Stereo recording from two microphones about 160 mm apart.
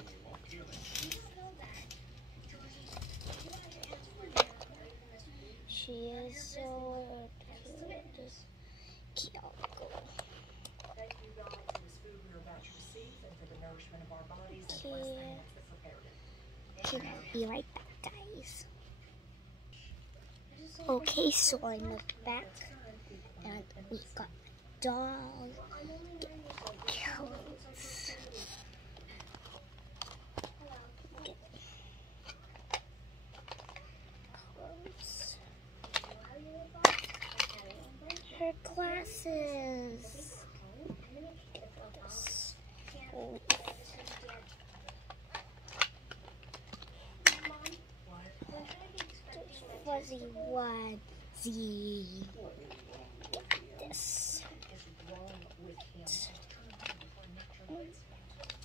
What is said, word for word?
She is so cute. Just cute. Okay. Okay, I'll be right back, guys. Okay, so I'm back, and we got a doll, coats. Okay. Clothes. Her glasses. Oh. Fuzzy onesie. This.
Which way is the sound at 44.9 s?
10° right (ahead or behind).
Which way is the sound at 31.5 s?
20° left (ahead or behind).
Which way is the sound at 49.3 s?
10° left (ahead or behind).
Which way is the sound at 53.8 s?
10° left (ahead or behind).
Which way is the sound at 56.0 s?
10° left (ahead or behind).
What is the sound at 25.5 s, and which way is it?
Speech, 25° left (ahead or behind).